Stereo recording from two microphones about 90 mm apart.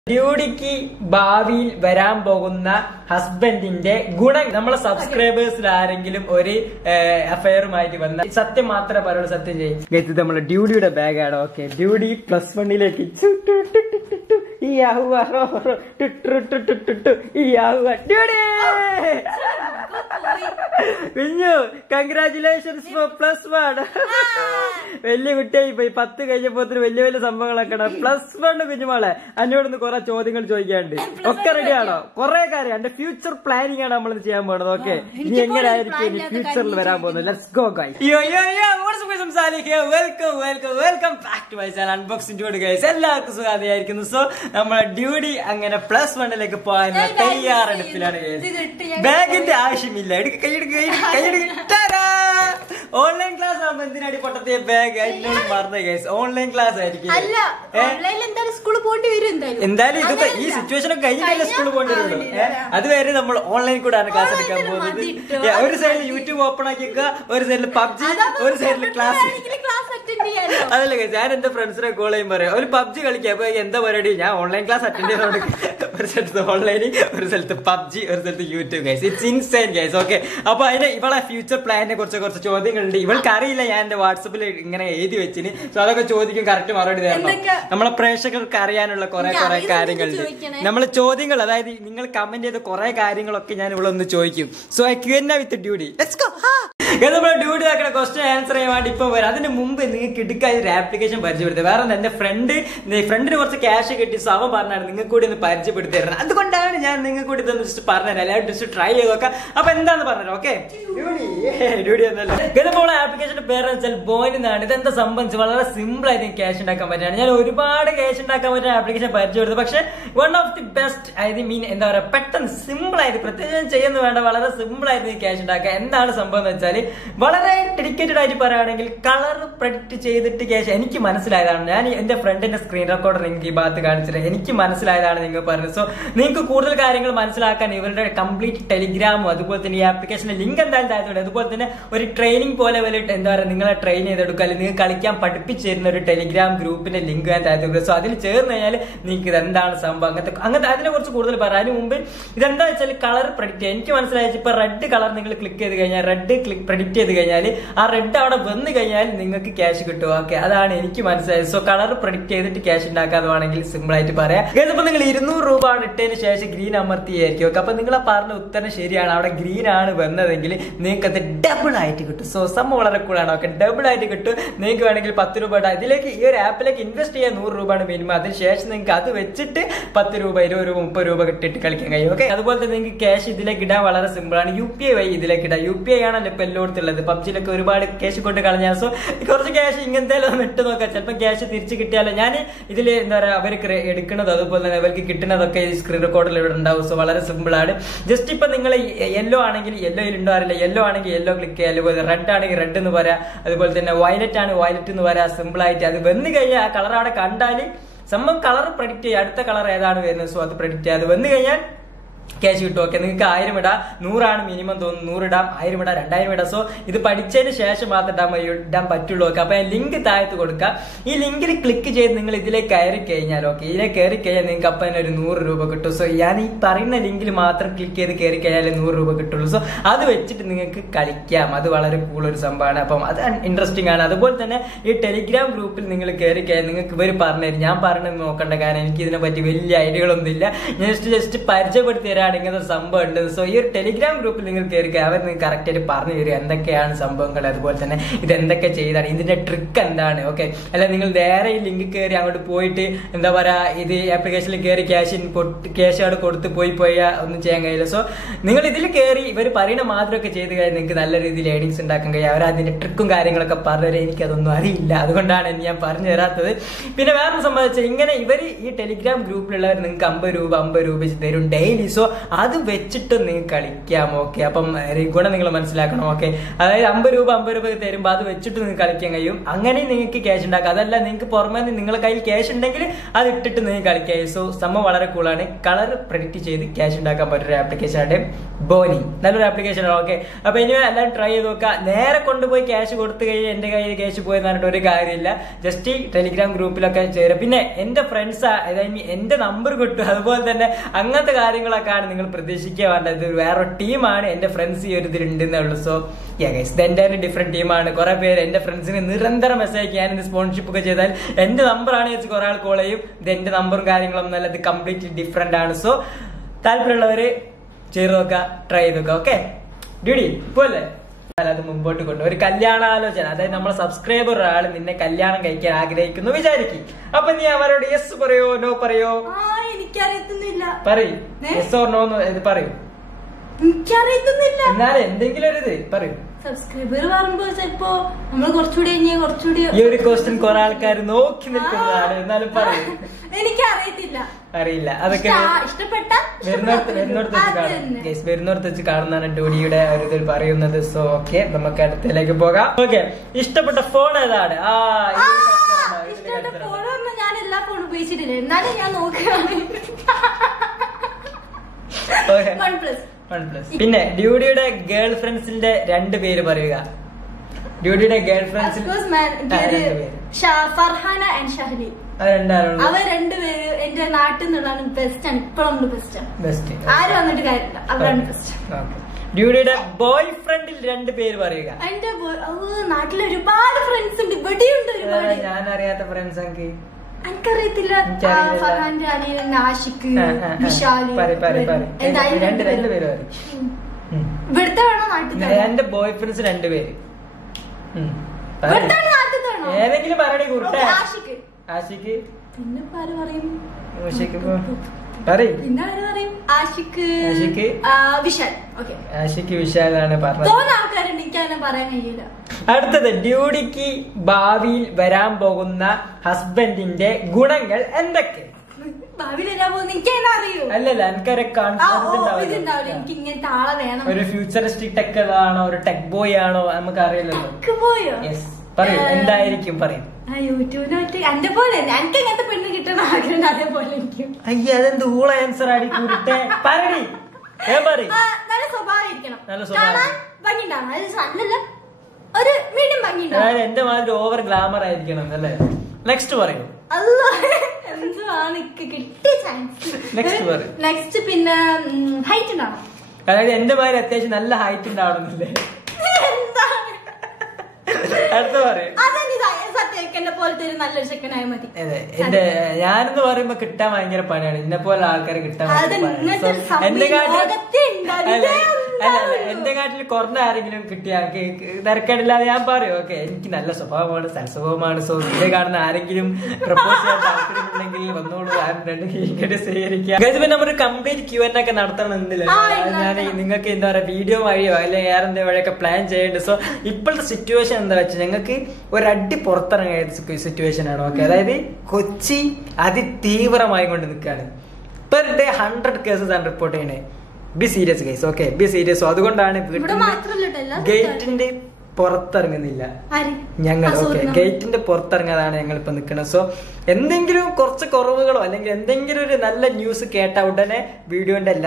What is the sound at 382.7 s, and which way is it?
A woman's voice, 20° left (ahead or behind).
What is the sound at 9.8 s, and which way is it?
A woman's voice, 20° left (ahead or behind).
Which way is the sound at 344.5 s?
20° right (ahead or behind).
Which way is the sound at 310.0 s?
20° right (ahead or behind).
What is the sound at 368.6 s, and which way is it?
A woman's voice, 20° left (ahead or behind).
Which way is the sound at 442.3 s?
20° left (ahead or behind).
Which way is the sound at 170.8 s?
10° right (ahead or behind).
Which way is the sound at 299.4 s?
15° right (ahead or behind).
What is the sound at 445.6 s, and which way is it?
A man's voice, 15° left (ahead or behind).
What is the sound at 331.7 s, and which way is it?
Speech, 20° right (ahead or behind).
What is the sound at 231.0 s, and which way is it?
Speech, 15° right (ahead or behind).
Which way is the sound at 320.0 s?
15° left (ahead or behind).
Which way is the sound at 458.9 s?
20° left (ahead or behind).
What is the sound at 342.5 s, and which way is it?
A woman's voice, 20° left (ahead or behind).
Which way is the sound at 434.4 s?
15° right (ahead or behind).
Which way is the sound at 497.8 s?
15° right (ahead or behind).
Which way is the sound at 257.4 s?
15° right (ahead or behind).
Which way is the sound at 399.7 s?
15° right (ahead or behind).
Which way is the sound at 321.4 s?
5° right (ahead or behind).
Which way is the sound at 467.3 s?
20° left (ahead or behind).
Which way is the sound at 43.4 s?
5° right (ahead or behind).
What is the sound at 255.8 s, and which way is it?
Speech, 15° right (ahead or behind).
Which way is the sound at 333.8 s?
20° left (ahead or behind).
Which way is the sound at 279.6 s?
15° right (ahead or behind).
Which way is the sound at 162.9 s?
20° right (ahead or behind).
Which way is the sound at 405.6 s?
20° left (ahead or behind).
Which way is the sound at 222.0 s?
10° right (ahead or behind).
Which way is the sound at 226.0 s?
20° right (ahead or behind).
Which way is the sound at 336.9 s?
25° left (ahead or behind).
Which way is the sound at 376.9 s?
20° left (ahead or behind).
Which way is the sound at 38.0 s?
15° right (ahead or behind).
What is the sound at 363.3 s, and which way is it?
A man's voice, 20° right (ahead or behind).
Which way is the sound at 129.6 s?
10° right (ahead or behind).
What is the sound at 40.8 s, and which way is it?
Speech, 20° left (ahead or behind).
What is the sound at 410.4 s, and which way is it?
A woman's voice, 20° left (ahead or behind).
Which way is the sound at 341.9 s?
20° right (ahead or behind).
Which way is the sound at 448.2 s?
25° left (ahead or behind).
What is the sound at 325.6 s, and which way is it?
A man's voice, 15° right (ahead or behind).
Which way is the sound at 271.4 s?
5° right (ahead or behind).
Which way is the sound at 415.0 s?
10° right (ahead or behind).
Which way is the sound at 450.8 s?
20° left (ahead or behind).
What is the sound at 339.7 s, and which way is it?
A man's voice, 20° right (ahead or behind).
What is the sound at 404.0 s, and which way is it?
Speech, 20° right (ahead or behind).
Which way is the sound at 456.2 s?
20° left (ahead or behind).